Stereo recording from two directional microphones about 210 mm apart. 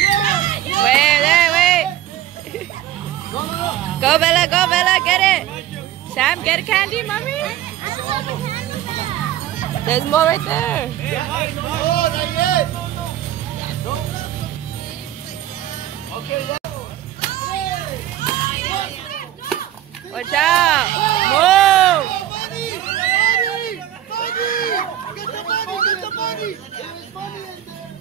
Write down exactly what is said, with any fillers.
Wait, wait, wait. Go, Bella, go, Bella, get it. Sam, get a candy, mommy. I don't have a candy bag. There's more right there. Okay. Watch out! Move! Get the money! Get the money! Get the money!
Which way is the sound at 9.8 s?
10° left (ahead or behind).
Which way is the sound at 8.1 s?
30° right (ahead or behind).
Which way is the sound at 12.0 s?
45° left (ahead or behind).